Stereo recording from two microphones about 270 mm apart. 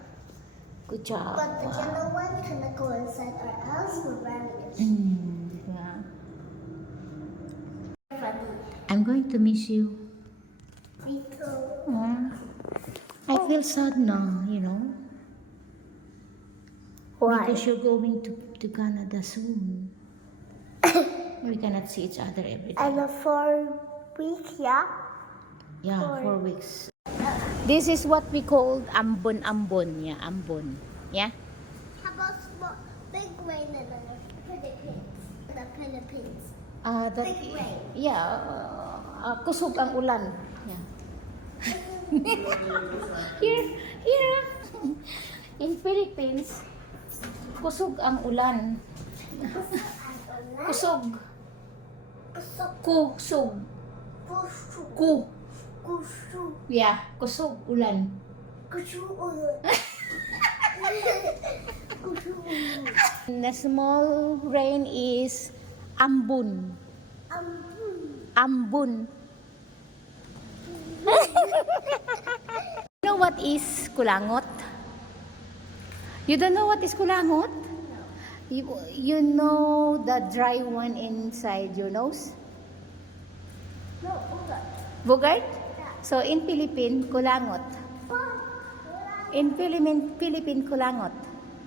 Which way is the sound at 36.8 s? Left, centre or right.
Centre.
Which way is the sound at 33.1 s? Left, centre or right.
Centre.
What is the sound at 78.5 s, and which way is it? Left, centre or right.
Speech, centre.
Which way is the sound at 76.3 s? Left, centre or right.
Centre.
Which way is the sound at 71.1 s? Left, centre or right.
Centre.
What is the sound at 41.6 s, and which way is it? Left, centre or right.
A woman's voice, centre.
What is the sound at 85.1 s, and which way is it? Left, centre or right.
Speech, centre.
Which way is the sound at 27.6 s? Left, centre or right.
Centre.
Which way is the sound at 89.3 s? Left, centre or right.
Centre.